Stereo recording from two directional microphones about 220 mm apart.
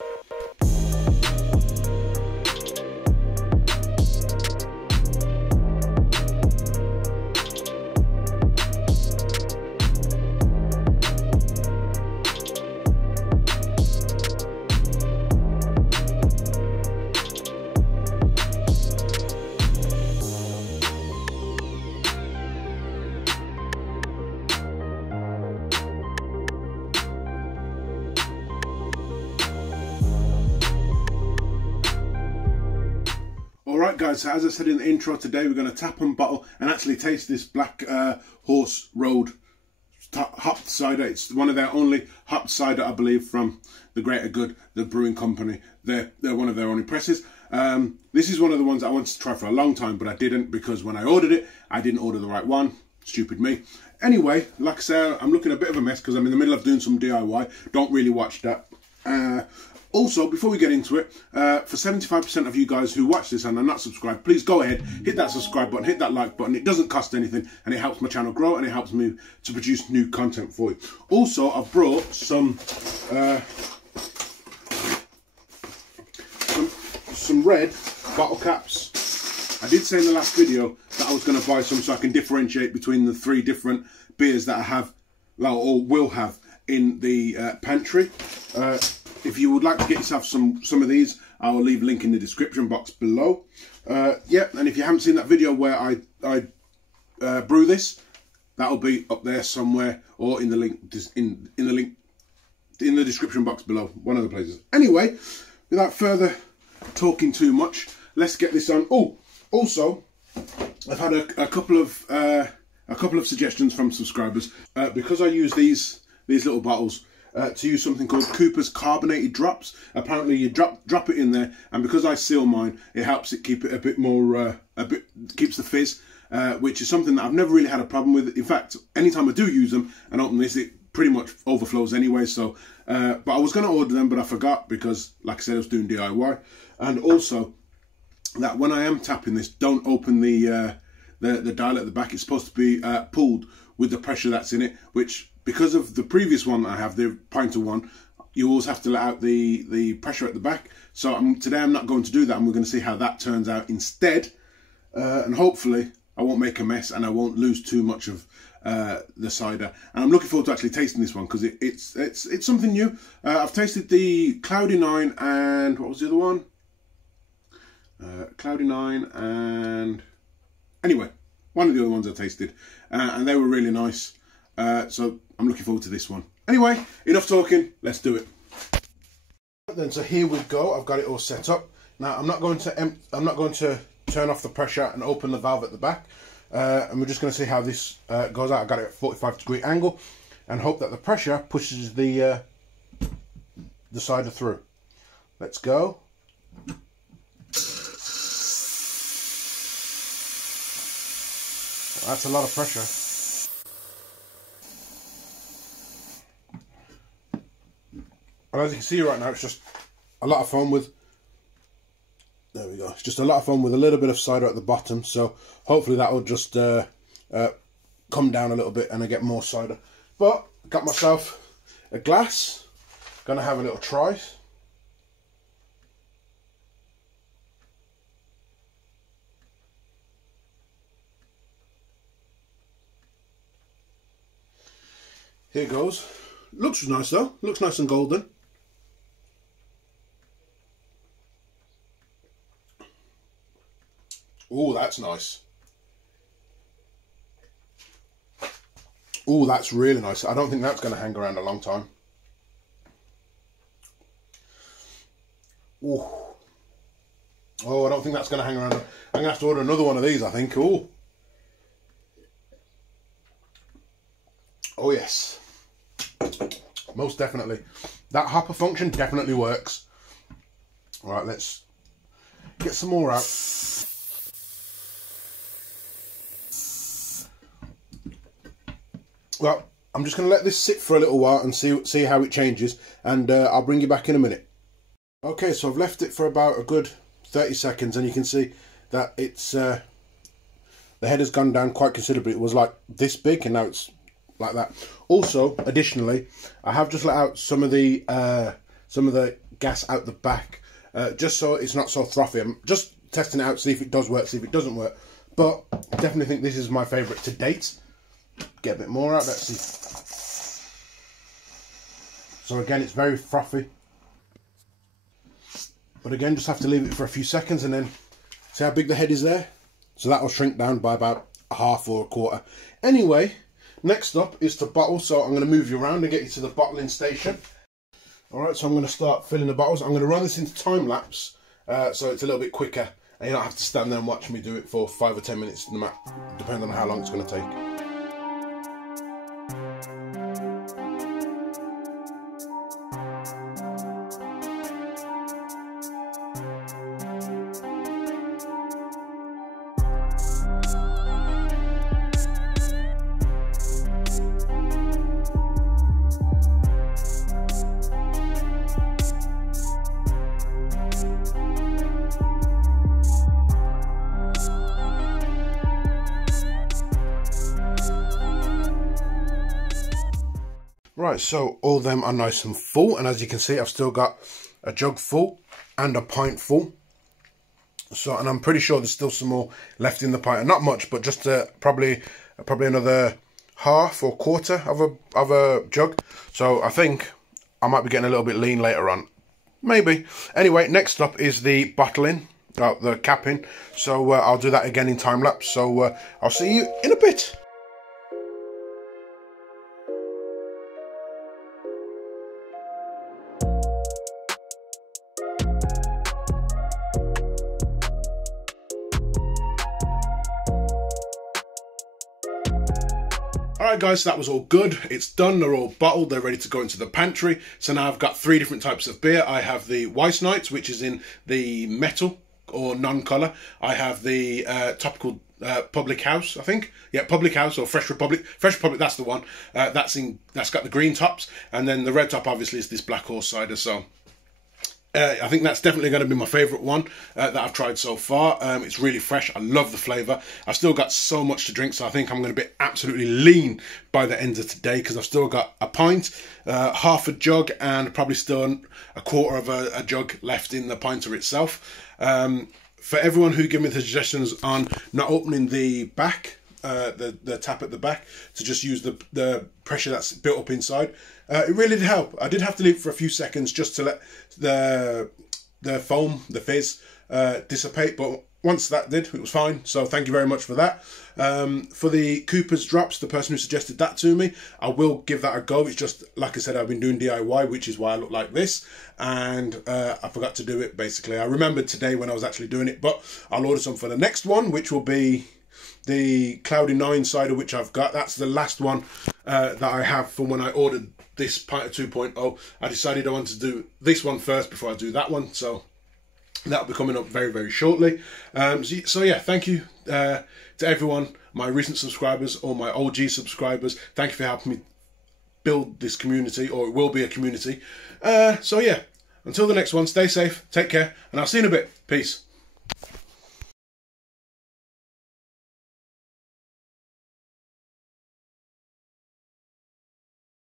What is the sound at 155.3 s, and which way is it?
Speech, 5° left (ahead or behind).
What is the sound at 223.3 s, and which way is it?
Speech, 5° left (ahead or behind).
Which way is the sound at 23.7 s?
Centre (ahead or behind).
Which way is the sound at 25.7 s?
Centre (ahead or behind).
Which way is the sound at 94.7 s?
Centre (ahead or behind).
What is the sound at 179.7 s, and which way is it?
Speech, 20° left (ahead or behind).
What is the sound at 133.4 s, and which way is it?
Speech, 5° left (ahead or behind).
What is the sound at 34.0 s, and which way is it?
Speech, 5° left (ahead or behind).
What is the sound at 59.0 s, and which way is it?
Speech, 5° left (ahead or behind).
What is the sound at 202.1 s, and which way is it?
Speech, centre (ahead or behind).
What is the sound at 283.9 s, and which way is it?
Speech, 20° left (ahead or behind).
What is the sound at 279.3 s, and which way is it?
Speech, 10° left (ahead or behind).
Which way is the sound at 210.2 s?
25° left (ahead or behind).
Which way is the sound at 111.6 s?
Centre (ahead or behind).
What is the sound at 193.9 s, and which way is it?
Speech, 10° left (ahead or behind).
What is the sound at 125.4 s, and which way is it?
Speech, 5° left (ahead or behind).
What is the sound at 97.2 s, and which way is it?
Speech, centre (ahead or behind).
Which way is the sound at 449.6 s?
Centre (ahead or behind).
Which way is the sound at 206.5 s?
10° left (ahead or behind).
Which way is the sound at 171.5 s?
5° left (ahead or behind).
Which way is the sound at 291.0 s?
30° left (ahead or behind).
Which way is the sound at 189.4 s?
15° left (ahead or behind).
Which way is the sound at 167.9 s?
5° right (ahead or behind).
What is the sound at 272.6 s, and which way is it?
Speech, 10° left (ahead or behind).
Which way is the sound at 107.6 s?
Centre (ahead or behind).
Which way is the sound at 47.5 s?
5° left (ahead or behind).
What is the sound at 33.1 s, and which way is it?
Music, centre (ahead or behind).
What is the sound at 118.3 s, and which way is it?
Speech, centre (ahead or behind).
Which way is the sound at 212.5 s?
30° left (ahead or behind).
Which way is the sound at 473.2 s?
Centre (ahead or behind).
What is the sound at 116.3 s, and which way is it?
Speech, 5° left (ahead or behind).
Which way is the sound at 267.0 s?
10° left (ahead or behind).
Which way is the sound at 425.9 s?
Centre (ahead or behind).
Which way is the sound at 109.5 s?
25° left (ahead or behind).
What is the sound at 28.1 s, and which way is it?
Music, centre (ahead or behind).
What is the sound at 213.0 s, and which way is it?
Speech, 30° left (ahead or behind).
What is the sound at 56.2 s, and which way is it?
Speech, centre (ahead or behind).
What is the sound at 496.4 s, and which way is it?
Speech, centre (ahead or behind).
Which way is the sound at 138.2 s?
Centre (ahead or behind).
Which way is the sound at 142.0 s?
Centre (ahead or behind).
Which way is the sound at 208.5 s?
10° left (ahead or behind).